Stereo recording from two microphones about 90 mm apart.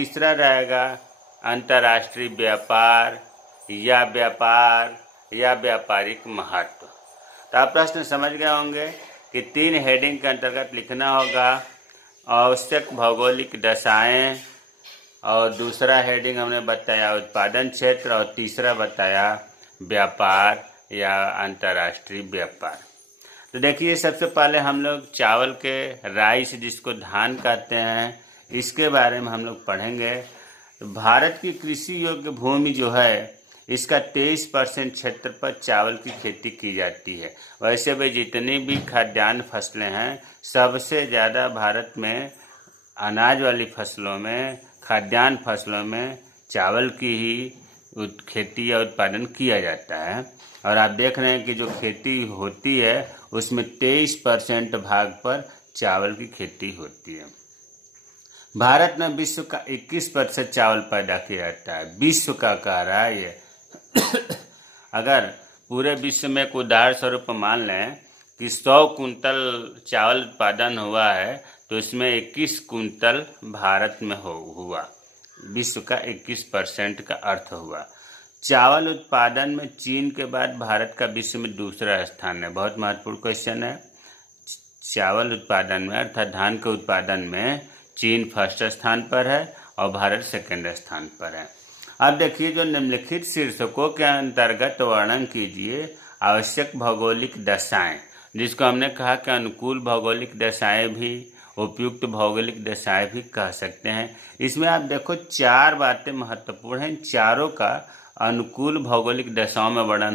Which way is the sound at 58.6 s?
40° right (ahead or behind).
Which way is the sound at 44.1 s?
25° right (ahead or behind).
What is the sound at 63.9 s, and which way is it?
Cough, 75° right (ahead or behind).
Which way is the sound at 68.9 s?
5° right (ahead or behind).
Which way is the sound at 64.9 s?
30° right (ahead or behind).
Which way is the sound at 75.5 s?
35° right (ahead or behind).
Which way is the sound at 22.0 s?
25° right (ahead or behind).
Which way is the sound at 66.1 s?
15° right (ahead or behind).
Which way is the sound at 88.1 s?
20° right (ahead or behind).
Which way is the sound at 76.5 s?
10° right (ahead or behind).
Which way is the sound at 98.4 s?
15° right (ahead or behind).